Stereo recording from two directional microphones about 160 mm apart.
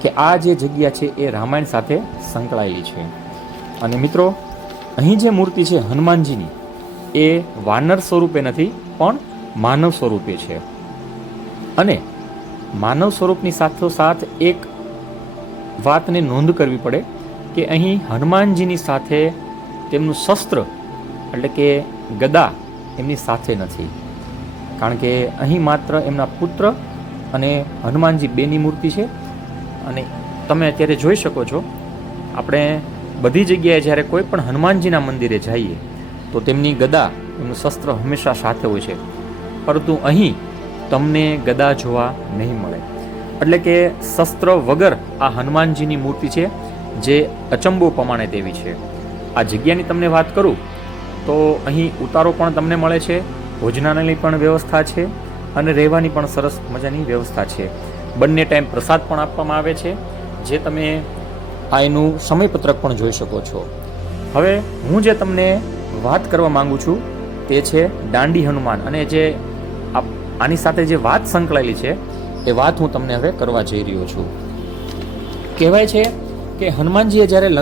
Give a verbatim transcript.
કે આ જે જગ્યા છે એ રામાયણ સાથે સંકળાયેલી છે. અને મિત્રો અહીં જે મૂર્તિ છે હનુમાનજીની એ વાનર સ્વરૂપે નથી પણ માનવ સ્વરૂપે છે. અને માનવ સ્વરૂપની સાથોસાથ એક વાતને નોંધ કરવી પડે કે અહીં હનુમાનજીની સાથે તેમનું શસ્ત્ર એટલે કે ગદા એમની સાથે નથી, કારણ કે અહીં માત્ર એમના પુત્ર અને હનુમાનજી બેની મૂર્તિ છે. અને તમે અત્યારે જોઈ શકો છો, આપણે બધી જગ્યાએ જ્યારે કોઈ પણ હનુમાનજીના મંદિરે જઈએ તો તેમની ગદા એમનું શસ્ત્ર હંમેશા સાથે હોય છે, પરંતુ અહીં તમને ગદા જોવા નહીં મળે. એટલે કે શસ્ત્ર વગર આ હનુમાનજીની મૂર્તિ છે, જે અચંબો પ્રમાણે તેવી છે. આ જગ્યાની તમને વાત કરું તો અહીં ઉતારો પણ તમને મળે છે, ભોજનાલયની પણ વ્યવસ્થા છે અને રહેવાની પણ સરસ મજાની વ્યવસ્થા છે. બંને ટાઈમ પ્રસાદ પણ આપવામાં આવે છે, જે તમે આ એનું સમયપત્રક પણ જોઈ શકો છો. હવે હું જે તમને વાત કરવા માંગુ છું તે છે દાંડી હનુમાન, અને જે આની સાથે જે વાત સંકળાયેલી છે એ વાત હું તમને હવે કરવા જઈ રહ્યો છું. કહેવાય છે કે હનુમાનજીએ જ્યારે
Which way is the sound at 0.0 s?
20° right (ahead or behind).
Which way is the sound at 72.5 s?
25° right (ahead or behind).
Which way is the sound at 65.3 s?
20° right (ahead or behind).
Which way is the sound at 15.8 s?
15° right (ahead or behind).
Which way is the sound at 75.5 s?
40° right (ahead or behind).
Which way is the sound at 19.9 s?
5° right (ahead or behind).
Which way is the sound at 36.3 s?
20° right (ahead or behind).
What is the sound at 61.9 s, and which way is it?
Speech, 20° right (ahead or behind).